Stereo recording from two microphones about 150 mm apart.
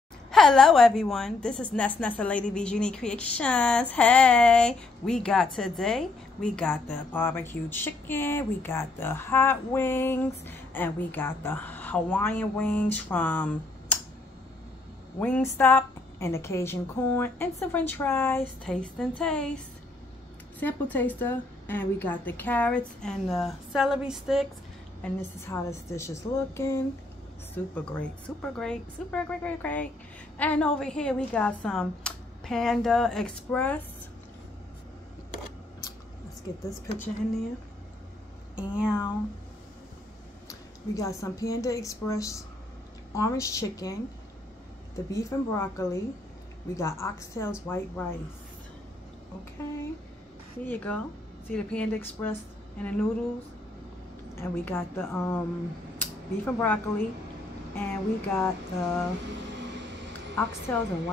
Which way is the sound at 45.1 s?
20° left (ahead or behind).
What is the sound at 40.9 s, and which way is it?
A woman's voice, 20° left (ahead or behind).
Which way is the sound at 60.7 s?
15° left (ahead or behind).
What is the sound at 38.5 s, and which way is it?
Speech, 5° right (ahead or behind).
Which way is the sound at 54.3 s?
15° left (ahead or behind).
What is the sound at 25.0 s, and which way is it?
A woman's voice, 15° left (ahead or behind).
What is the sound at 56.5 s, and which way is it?
A woman's voice, 15° left (ahead or behind).